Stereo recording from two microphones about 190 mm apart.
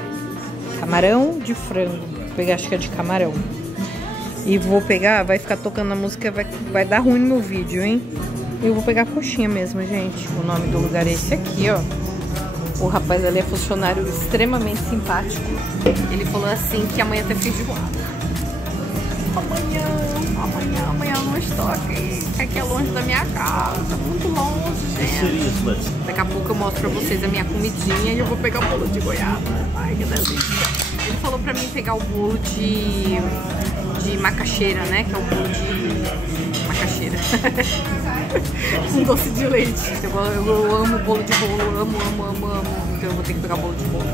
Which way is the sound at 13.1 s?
15° left (ahead or behind).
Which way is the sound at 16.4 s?
10° left (ahead or behind).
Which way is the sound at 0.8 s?
15° left (ahead or behind).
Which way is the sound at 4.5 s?
10° left (ahead or behind).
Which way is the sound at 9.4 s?
10° left (ahead or behind).